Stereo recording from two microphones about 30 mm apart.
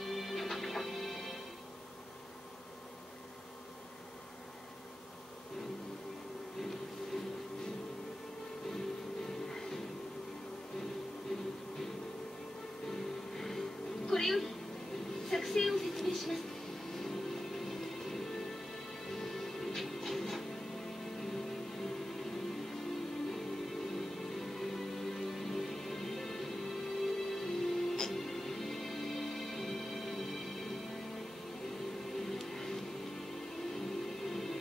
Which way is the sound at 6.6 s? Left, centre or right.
Centre.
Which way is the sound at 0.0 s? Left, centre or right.
Centre.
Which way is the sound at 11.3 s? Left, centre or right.
Left.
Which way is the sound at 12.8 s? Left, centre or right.
Centre.